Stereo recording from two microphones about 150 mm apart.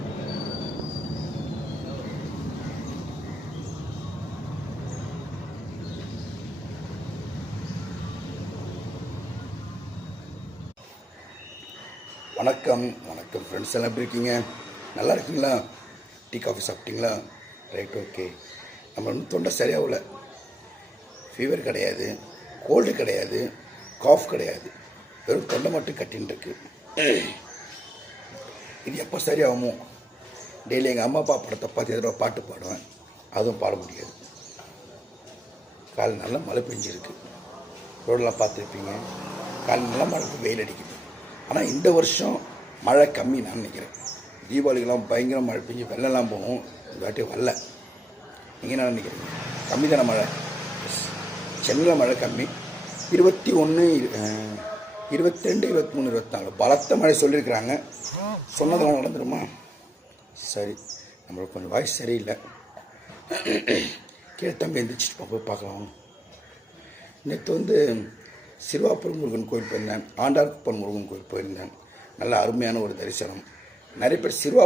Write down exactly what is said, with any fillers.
வணக்கம் வணக்கம் ஃப்ரெண்ட்ஸ், எல்லாம் எப்படி இருக்கீங்க? நல்லா இருக்கீங்களா? டீ காஃபி சாப்பிட்டீங்களா? Right, okay. நம்ம வந்து தொண்டை சரியாகல, ஃபீவர் கிடையாது, கோல்டு கிடையாது, காஃப் கிடையாது, வெறும் தொண்டை மட்டும் கட்டின்னு இருக்கு. இது எப்போ சரியாகுமோ? டெய்லி எங்கள் அம்மா அப்பா படத்தை பார்த்து எதிராக பாட்டு பாடுவேன், அதுவும் பாட முடியாது. காலை நல்லா மழை பெஞ்சிருக்கு, ரோடெல்லாம் பார்த்துருப்பீங்க. காலை நல்லா மழை வெயில் அடிக்குது. ஆனால் இந்த வருஷம் மழை கம்மி நான் நினைக்கிறேன். தீபாவளிக்கெல்லாம் பயங்கர மழை பெஞ்சு வெள்ளம்லாம் போகும், இந்த வாட்டி வரல. நீங்கள் என்ன நினைக்கிறீங்க? கம்மி தானே மழை? சென்னையில் மழை கம்மி. இருபத்தி ஒன்று இருபத்தி ரெண்டு இருபத்தி மூணு இருபத்தி நாலு பலத்த மழை சொல்லியிருக்கிறாங்க. சொன்னதெல்லாம் நடந்துருமா? சரி, நம்மளுக்கு கொஞ்சம் வாய்ஸ் சரியில்லை. கீழே தம்பி எந்திரிச்சிட்டு போய் பார்க்கலாம். நேற்று வந்து சிறுவாப்பூர் முருகன் கோயில் போயிருந்தேன், ஆண்டார்குப்பம் முருகன் கோயில் போயிருந்தேன். நல்ல அருமையான ஒரு தரிசனம். நிறைய பேர் சிறுவா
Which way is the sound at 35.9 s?
10° left (ahead or behind).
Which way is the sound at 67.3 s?
15° left (ahead or behind).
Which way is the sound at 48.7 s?
10° left (ahead or behind).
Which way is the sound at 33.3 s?
5° left (ahead or behind).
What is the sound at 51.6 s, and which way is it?
Speech, 10° left (ahead or behind).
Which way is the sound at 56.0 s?
15° left (ahead or behind).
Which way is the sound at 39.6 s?
Centre (ahead or behind).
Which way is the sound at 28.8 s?
10° left (ahead or behind).